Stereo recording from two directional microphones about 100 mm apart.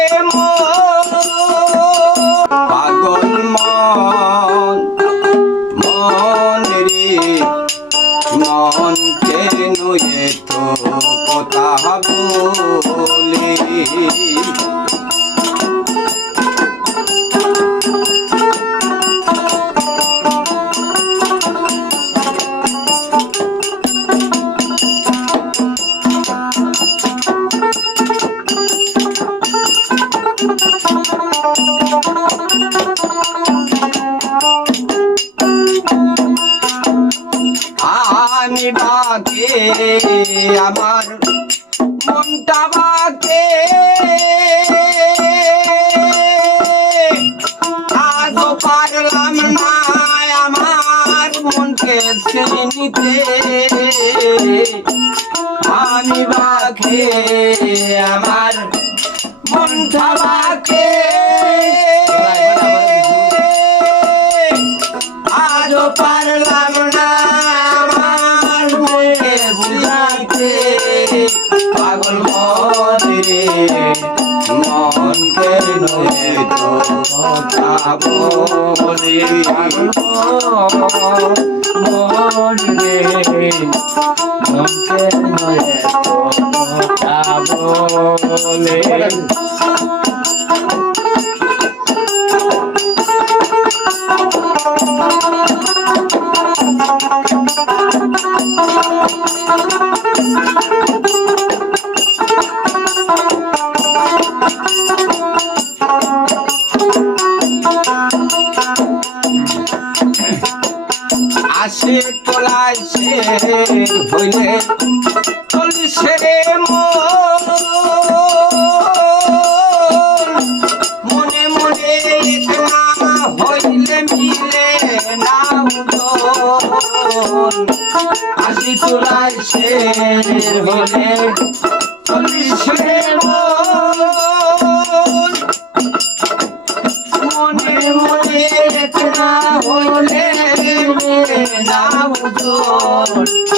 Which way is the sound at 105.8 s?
15° right (ahead or behind).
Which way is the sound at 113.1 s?
40° left (ahead or behind).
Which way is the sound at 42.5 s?
35° left (ahead or behind).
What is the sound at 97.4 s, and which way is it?
Music, centre (ahead or behind).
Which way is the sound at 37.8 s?
35° left (ahead or behind).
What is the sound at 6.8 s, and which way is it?
Music, 35° left (ahead or behind).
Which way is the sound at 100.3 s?
15° right (ahead or behind).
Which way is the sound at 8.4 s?
35° left (ahead or behind).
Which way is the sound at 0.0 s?
35° left (ahead or behind).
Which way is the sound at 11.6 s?
35° left (ahead or behind).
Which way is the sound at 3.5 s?
35° left (ahead or behind).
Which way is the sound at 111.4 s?
40° left (ahead or behind).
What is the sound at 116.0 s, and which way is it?
Music, 40° left (ahead or behind).